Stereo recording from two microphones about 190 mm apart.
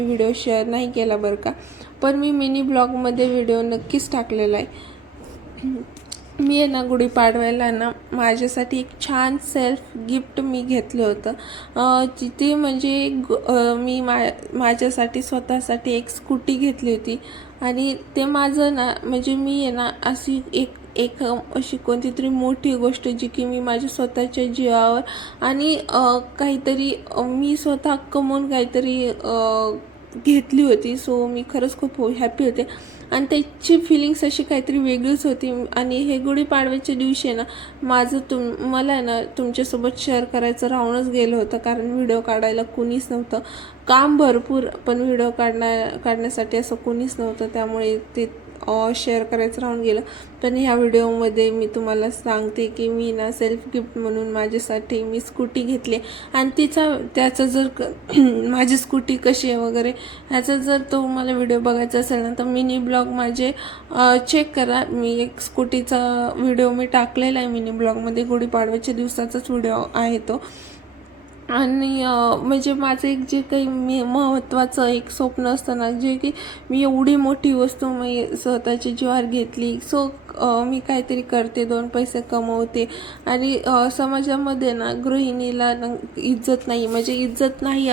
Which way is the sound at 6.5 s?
25° right (ahead or behind).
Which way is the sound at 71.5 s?
25° right (ahead or behind).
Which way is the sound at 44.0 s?
25° right (ahead or behind).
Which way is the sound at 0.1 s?
25° right (ahead or behind).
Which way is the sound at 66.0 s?
30° right (ahead or behind).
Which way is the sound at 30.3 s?
35° right (ahead or behind).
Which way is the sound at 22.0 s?
30° right (ahead or behind).